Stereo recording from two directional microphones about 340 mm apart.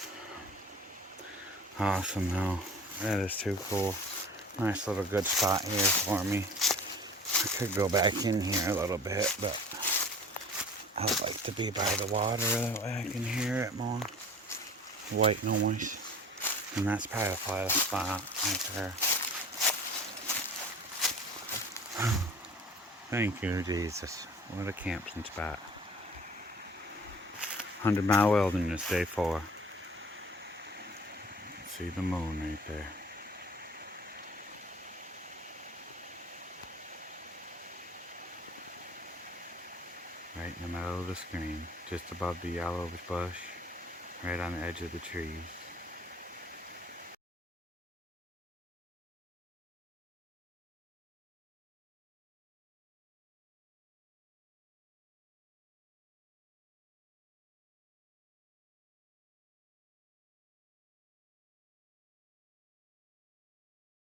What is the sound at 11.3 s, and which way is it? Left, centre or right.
Speech, centre.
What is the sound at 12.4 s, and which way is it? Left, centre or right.
Speech, centre.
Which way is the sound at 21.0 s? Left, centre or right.
Centre.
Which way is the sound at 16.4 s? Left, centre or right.
Centre.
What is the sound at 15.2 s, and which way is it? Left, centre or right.
Speech, centre.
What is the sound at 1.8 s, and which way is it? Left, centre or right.
Speech, centre.